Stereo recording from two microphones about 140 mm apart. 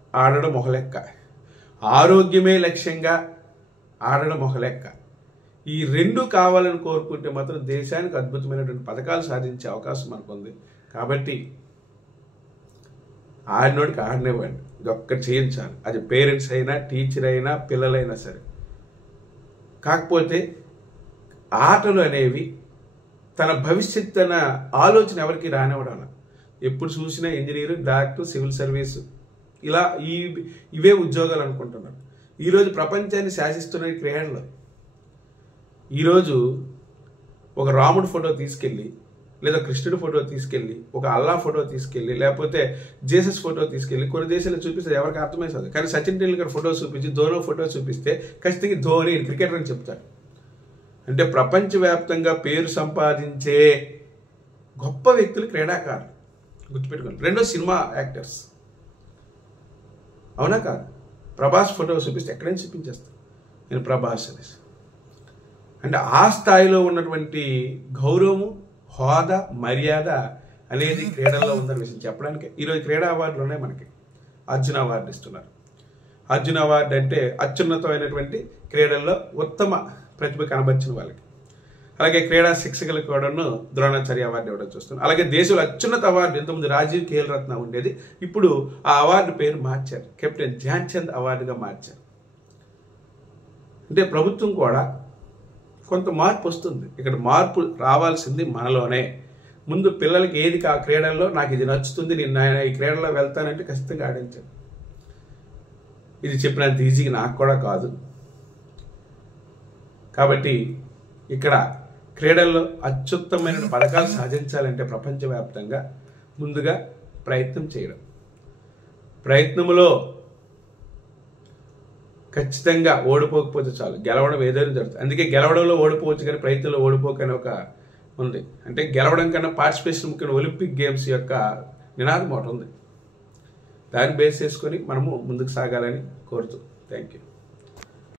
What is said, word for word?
ఆడడం ఒక లెక్క, ఆరోగ్యమే లక్ష్యంగా ఆడడం ఒక లెక్క. ఈ రెండు కావాలని కోరుకుంటే మాత్రం దేశానికి అద్భుతమైనటువంటి పథకాలు సాధించే అవకాశం మనకు ఉంది. కాబట్టి ఆడినోడికి ఆడనివ్వండి, ఒక్కటి చేయించాలి. అది పేరెంట్స్ అయినా, టీచర్ అయినా, పిల్లలైనా సరే. కాకపోతే ఆటలు అనేవి తన భవిష్యత్ తన ఆలోచన ఎవరికి రానివ్వడం. ఎప్పుడు చూసినా ఇంజనీరు, డాక్టర్, సివిల్ సర్వీసు ఇలా ఈ ఇవే ఉద్యోగాలు అనుకుంటున్నారు. ఈరోజు ప్రపంచాన్ని శాసిస్తున్న క్రీడలు. ఈరోజు ఒక రాముడి ఫోటో తీసుకెళ్ళి, లేదా కృష్ణుడి ఫోటో తీసుకెళ్ళి, ఒక అల్లా ఫోటో తీసుకెళ్ళి, లేకపోతే జీసస్ ఫోటో తీసుకెళ్ళి కొన్ని దేశాల్లో చూపిస్తే ఎవరికి అర్థమైస్తుంది. కానీ సచిన్ టెండూల్కర్ ఫోటో చూపించి, ధోని ఫోటో చూపిస్తే ఖచ్చితంగా ధోని క్రికెటర్ అని చెప్తారు. అంటే ప్రపంచవ్యాప్తంగా పేరు సంపాదించే గొప్ప వ్యక్తులు క్రీడాకారులు, గుర్తుపెట్టుకోండి. రెండో సినిమా యాక్టర్స్, అవునా కాదు? ప్రభాస్ ఫోటో చూపిస్తే ఎక్కడైనా చూపించేస్తాను నేను ప్రభాస్ అనేసి. అంటే ఆ స్థాయిలో ఉన్నటువంటి గౌరవము, హోదా, మర్యాద అనేది క్రీడల్లో ఉందనే విషయం చెప్పడానికి ఈరోజు క్రీడా అవార్డులు ఉన్నాయి. మనకి అర్జున అవార్డు ఇస్తున్నారు. అర్జున అవార్డు అంటే అత్యున్నతమైనటువంటి క్రీడల్లో ఉత్తమ ప్రతిభ కనబర్చిన వాళ్ళకి. అలాగే క్రీడా శిక్షకులకు కూడాను ద్రోణాచార్య అవార్డు ఇవ్వడం చూస్తున్నాం. అలాగే దేశంలో అత్యున్నత అవార్డు ఇంతకుముందు రాజీవ్ ఖేల్ రత్న ఉండేది, ఇప్పుడు ఆ అవార్డు పేరు మార్చారు, కెప్టెన్ ధ్యాన్ చంద్ అవార్డుగా మార్చారు. అంటే ప్రభుత్వం కూడా కొంత మార్పు వస్తుంది. ఇక్కడ మార్పు రావాల్సింది మనలోనే. ముందు పిల్లలకి ఏది ఆ క్రీడల్లో నాకు ఇది నచ్చుతుంది, నేను ఈ క్రీడలో వెళ్తానంటే ఖచ్చితంగా ఆడించాను. ఇది చెప్పినంత ఈజీగా నాకు కూడా కాదు. కాబట్టి ఇక్కడ క్రీడల్లో అత్యుత్తమైన పథకాలు సాధించాలంటే ప్రపంచవ్యాప్తంగా ముందుగా ప్రయత్నం చేయడం, ప్రయత్నంలో ఖచ్చితంగా ఓడిపోకపోతే చాలు, గెలవడం ఏదైనా జరుగుతుంది. అందుకే గెలవడంలో ఓడిపోవచ్చు కానీ ప్రయత్నంలో ఓడిపోకని ఒక ఉంది. అంటే గెలవడం కన్నా పార్టిసిపేషన్ ముఖ్యమైన ఒలింపిక్ గేమ్స్ యొక్క నినాదం ఒకటి ఉంది. దాన్ని బేస్ చేసుకొని మనము ముందుకు సాగాలని కోరుతూ థ్యాంక్ యూ.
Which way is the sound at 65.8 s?
10° right (ahead or behind).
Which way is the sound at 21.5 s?
15° right (ahead or behind).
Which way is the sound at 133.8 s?
10° right (ahead or behind).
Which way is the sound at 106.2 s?
10° right (ahead or behind).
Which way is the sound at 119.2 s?
10° right (ahead or behind).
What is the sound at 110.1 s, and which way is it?
A man's voice, 20° right (ahead or behind).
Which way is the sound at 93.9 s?
15° right (ahead or behind).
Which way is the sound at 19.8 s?
10° right (ahead or behind).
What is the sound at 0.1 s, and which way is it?
A man's voice, 10° right (ahead or behind).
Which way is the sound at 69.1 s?
Centre (ahead or behind).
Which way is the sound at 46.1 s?
10° right (ahead or behind).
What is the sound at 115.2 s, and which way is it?
Speech, 15° right (ahead or behind).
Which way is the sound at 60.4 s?
15° right (ahead or behind).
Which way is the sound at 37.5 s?
10° right (ahead or behind).